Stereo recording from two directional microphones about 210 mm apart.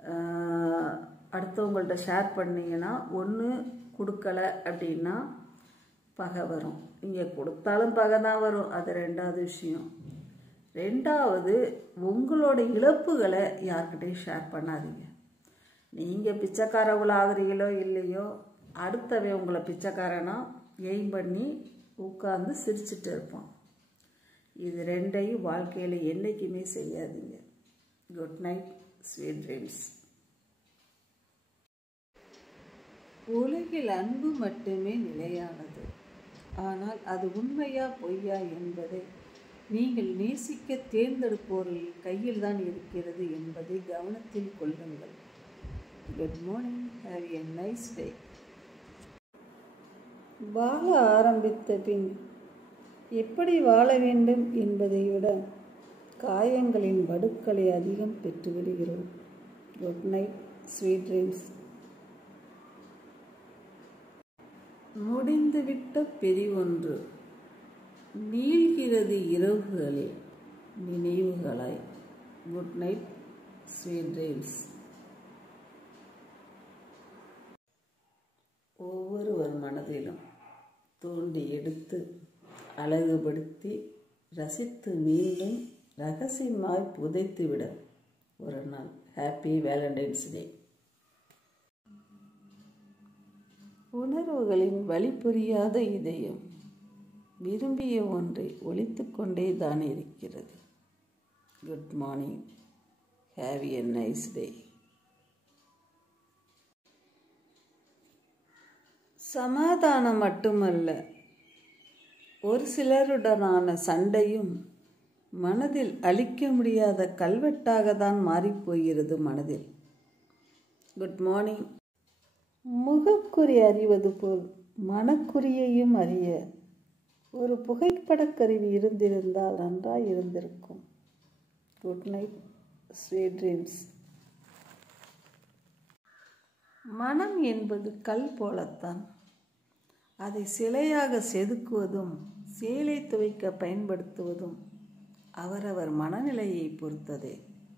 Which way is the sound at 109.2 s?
5° left (ahead or behind).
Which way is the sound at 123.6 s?
10° left (ahead or behind).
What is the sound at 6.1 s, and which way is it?
Speech, 10° left (ahead or behind).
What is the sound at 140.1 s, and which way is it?
A woman's voice, centre (ahead or behind).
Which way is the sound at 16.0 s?
10° left (ahead or behind).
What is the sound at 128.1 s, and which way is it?
A woman's voice, 40° right (ahead or behind).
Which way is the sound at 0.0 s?
10° left (ahead or behind).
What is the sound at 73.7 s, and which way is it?
A woman's voice, 5° left (ahead or behind).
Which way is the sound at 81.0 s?
20° left (ahead or behind).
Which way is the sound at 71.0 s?
10° left (ahead or behind).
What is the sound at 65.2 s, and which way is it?
A woman's voice, 10° left (ahead or behind).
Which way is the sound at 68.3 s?
10° left (ahead or behind).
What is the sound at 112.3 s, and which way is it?
A woman's voice, 5° left (ahead or behind).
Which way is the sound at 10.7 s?
10° left (ahead or behind).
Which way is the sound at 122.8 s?
40° right (ahead or behind).